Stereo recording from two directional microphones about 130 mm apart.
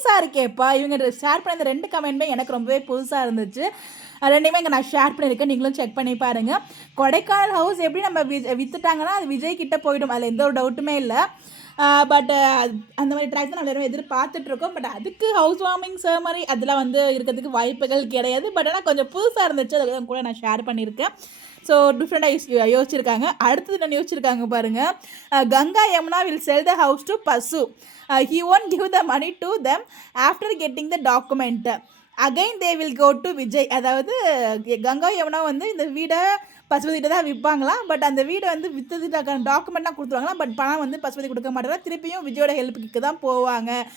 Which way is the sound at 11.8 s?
35° right (ahead or behind).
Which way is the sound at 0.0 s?
30° right (ahead or behind).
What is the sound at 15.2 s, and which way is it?
Speech, 35° right (ahead or behind).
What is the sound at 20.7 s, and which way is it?
Speech, 50° right (ahead or behind).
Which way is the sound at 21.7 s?
40° right (ahead or behind).